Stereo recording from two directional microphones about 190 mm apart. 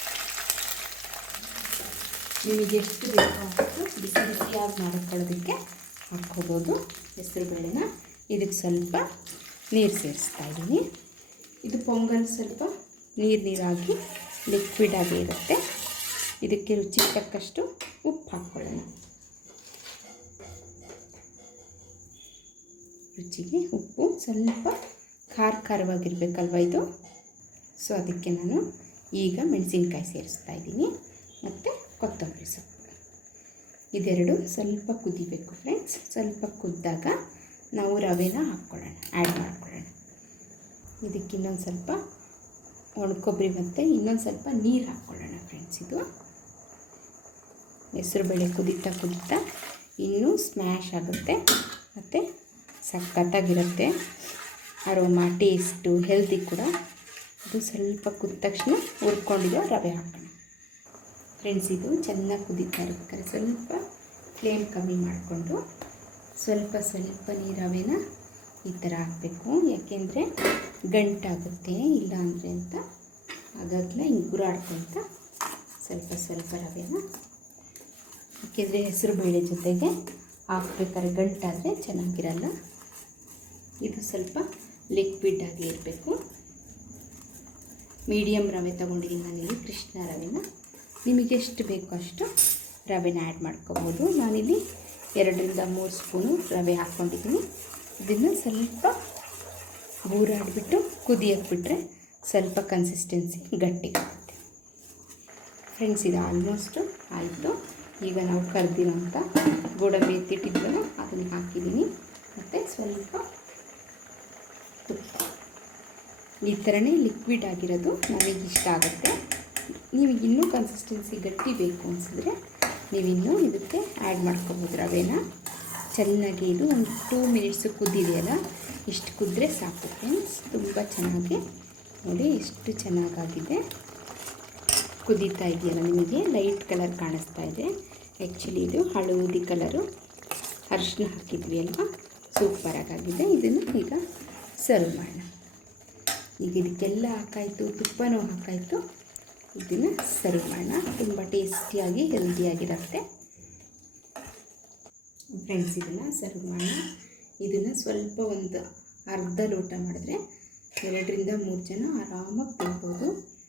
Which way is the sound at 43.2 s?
40° left (ahead or behind).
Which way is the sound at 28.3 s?
45° left (ahead or behind).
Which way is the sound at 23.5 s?
55° left (ahead or behind).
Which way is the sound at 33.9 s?
50° left (ahead or behind).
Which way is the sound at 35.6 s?
55° left (ahead or behind).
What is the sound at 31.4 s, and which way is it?
Speech, 55° left (ahead or behind).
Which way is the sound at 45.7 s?
45° left (ahead or behind).